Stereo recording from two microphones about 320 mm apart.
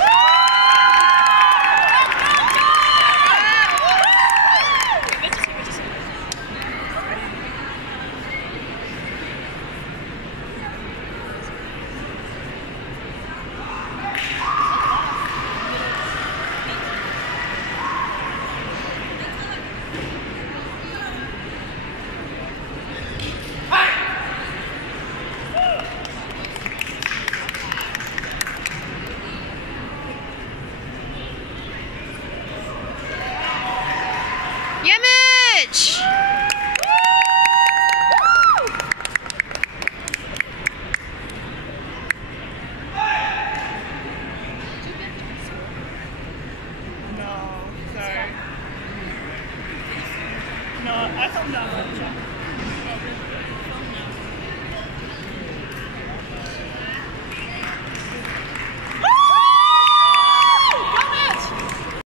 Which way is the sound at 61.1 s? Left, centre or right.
Centre.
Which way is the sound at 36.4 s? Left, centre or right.
Right.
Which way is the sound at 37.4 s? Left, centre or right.
Right.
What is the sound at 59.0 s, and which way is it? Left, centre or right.
Crowd, centre.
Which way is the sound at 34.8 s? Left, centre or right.
Centre.